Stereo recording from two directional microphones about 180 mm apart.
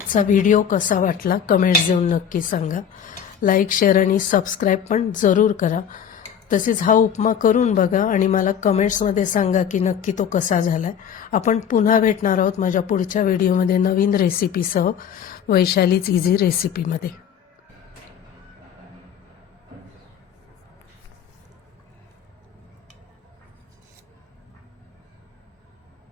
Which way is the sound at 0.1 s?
45° left (ahead or behind).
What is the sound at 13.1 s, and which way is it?
Speech, 45° left (ahead or behind).